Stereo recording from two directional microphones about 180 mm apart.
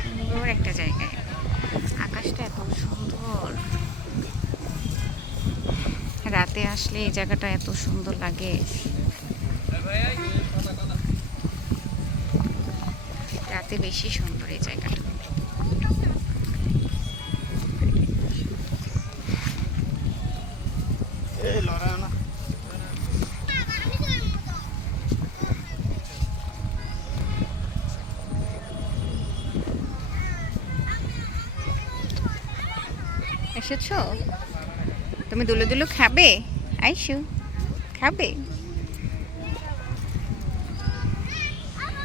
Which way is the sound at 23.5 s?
70° right (ahead or behind).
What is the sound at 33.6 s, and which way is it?
Speech, 5° left (ahead or behind).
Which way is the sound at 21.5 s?
40° left (ahead or behind).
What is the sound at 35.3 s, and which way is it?
Speech, 10° right (ahead or behind).